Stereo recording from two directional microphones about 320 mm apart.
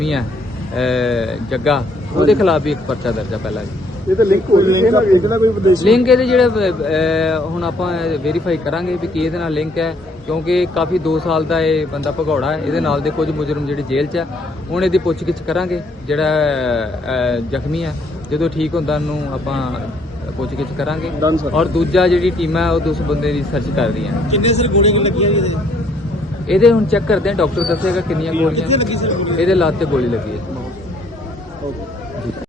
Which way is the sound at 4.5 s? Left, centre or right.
Centre.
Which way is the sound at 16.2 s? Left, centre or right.
Centre.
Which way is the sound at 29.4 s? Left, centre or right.
Centre.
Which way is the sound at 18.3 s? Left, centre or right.
Centre.